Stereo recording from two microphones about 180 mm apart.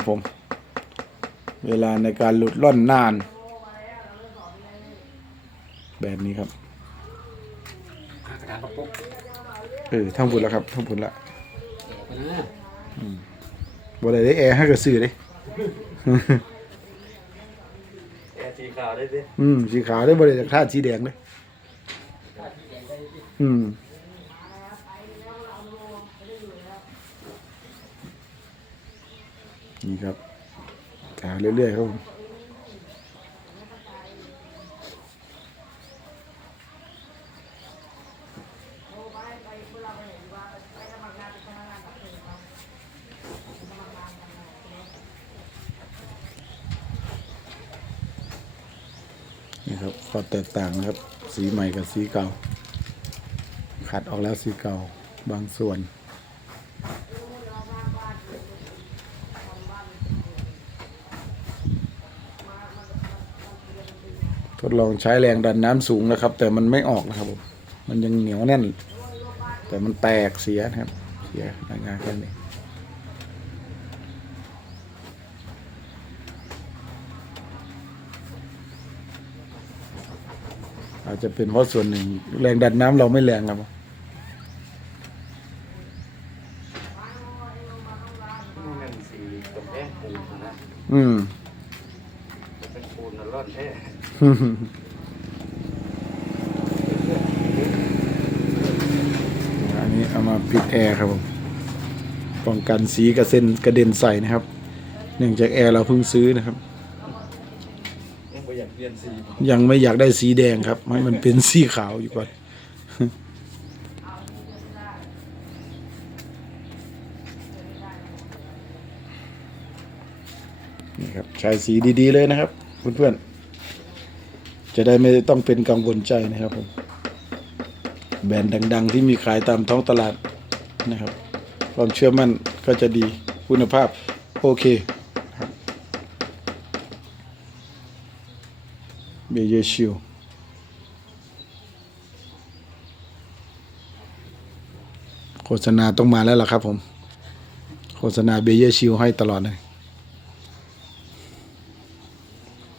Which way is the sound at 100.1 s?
15° left (ahead or behind).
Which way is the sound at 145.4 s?
Centre (ahead or behind).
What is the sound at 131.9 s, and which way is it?
Speech, centre (ahead or behind).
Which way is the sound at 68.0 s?
5° left (ahead or behind).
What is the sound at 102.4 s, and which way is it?
Speech, 5° left (ahead or behind).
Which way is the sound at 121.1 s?
5° left (ahead or behind).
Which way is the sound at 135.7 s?
80° right.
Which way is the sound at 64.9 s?
10° left (ahead or behind).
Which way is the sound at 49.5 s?
Centre (ahead or behind).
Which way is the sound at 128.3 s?
5° left (ahead or behind).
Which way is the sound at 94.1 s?
15° left (ahead or behind).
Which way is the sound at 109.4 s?
5° left (ahead or behind).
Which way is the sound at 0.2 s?
15° left (ahead or behind).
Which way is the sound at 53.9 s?
5° left (ahead or behind).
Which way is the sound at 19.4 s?
15° left (ahead or behind).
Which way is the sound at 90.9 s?
15° left (ahead or behind).